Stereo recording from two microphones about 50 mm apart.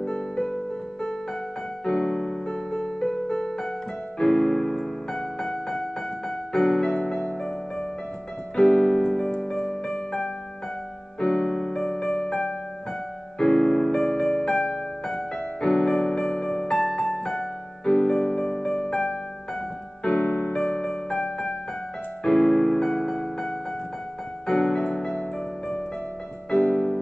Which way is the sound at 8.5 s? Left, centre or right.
Centre.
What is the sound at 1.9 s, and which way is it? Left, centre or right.
Keyboard, centre.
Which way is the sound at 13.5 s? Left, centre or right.
Centre.